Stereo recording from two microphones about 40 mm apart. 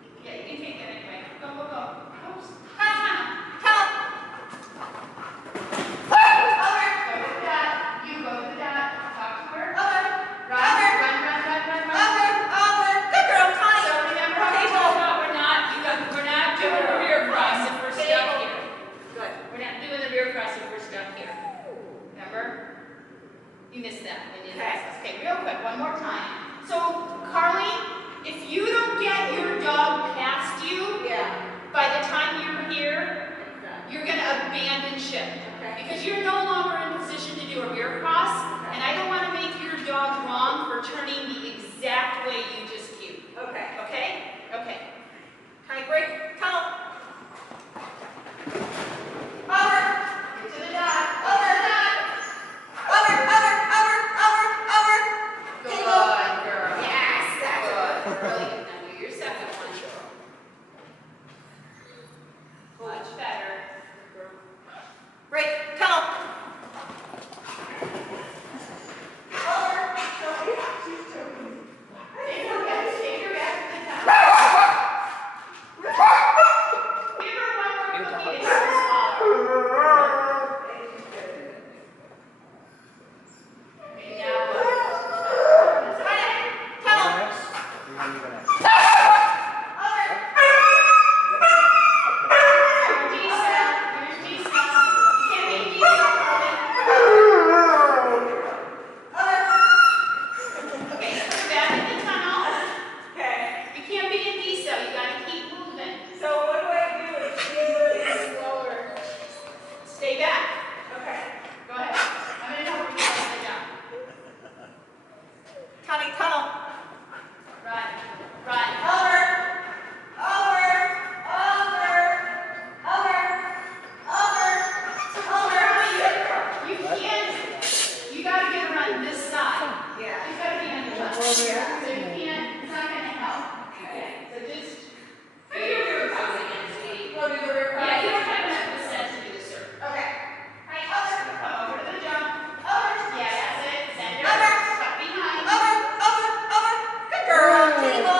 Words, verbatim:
Yeah, you can take it anyway. Go, go, go. Oops. Cut time. Tell. Over. Go to the dad. You go to the dad. Talk to her. Over. Run, over. Run, run, run, run, run. Over. Over. Good girl, Connie. So remember how we told you we're not, you know, we're not doing a rear cross if we're stuck here. Good. We're not doing the rear cross if we're stuck here. Remember? You missed that. Okay. Okay, real quick, one more time. So, Carly, if you don't get your dog past you, yeah. by the time you're here, you're going to abandon ship. Okay. Because you're no longer in position to do a rear cross, okay. and I don't want to make your dog wrong for turning the exact way you just cued. Okay. Okay? Okay. Time break. Count. Over. Get to the dot. Over. Dot. Over. Over. Over. Over. Over. Good girl. Yes. That's good. Really good. Now do your second one. Much better. Break. Count. Over. She's choking. Take her back. Take her back to the top. Give her one more cookie to her swallow. Okay, now what? Count.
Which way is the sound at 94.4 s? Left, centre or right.
Left.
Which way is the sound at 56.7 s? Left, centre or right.
Centre.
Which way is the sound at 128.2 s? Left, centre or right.
Centre.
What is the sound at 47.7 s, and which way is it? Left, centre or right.
Train, centre.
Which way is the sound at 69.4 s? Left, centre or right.
Centre.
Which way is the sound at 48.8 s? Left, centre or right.
Centre.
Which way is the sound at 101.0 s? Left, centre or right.
Centre.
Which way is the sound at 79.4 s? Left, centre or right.
Centre.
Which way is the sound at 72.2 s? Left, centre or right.
Centre.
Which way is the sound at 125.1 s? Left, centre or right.
Centre.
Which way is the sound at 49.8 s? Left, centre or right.
Centre.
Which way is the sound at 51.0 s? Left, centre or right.
Centre.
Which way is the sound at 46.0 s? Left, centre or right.
Centre.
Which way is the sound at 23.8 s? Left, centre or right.
Centre.